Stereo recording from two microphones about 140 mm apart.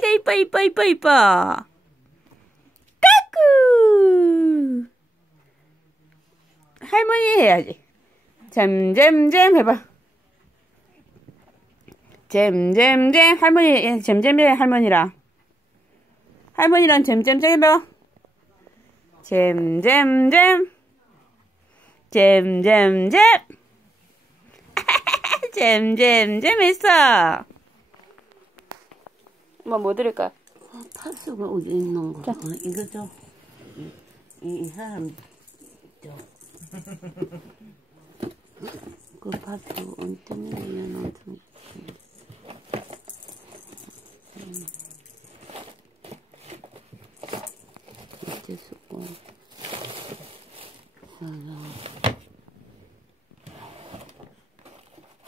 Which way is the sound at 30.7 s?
25° right (ahead or behind).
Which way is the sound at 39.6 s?
45° right (ahead or behind).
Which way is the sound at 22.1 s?
10° left (ahead or behind).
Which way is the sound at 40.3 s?
25° right (ahead or behind).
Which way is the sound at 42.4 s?
45° right (ahead or behind).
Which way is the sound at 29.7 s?
10° right (ahead or behind).